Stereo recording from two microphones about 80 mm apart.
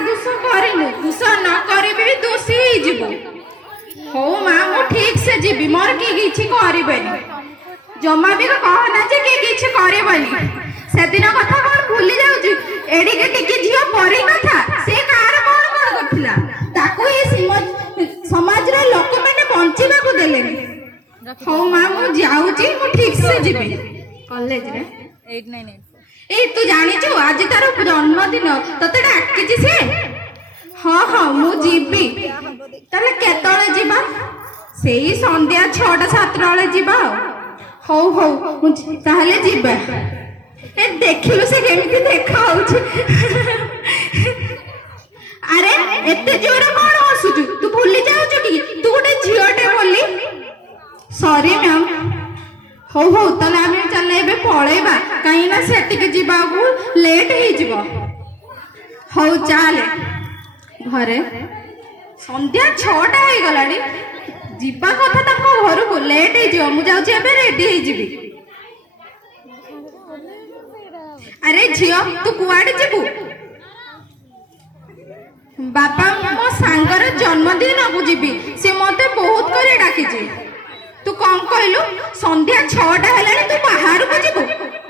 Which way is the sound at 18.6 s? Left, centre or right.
Left.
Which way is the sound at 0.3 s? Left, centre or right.
Centre.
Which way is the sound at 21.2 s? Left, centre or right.
Left.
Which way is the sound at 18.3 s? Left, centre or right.
Left.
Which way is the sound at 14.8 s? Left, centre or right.
Left.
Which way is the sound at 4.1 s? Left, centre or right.
Centre.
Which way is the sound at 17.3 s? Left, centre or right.
Left.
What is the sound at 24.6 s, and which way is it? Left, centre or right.
A woman's voice, centre.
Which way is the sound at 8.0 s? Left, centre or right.
Centre.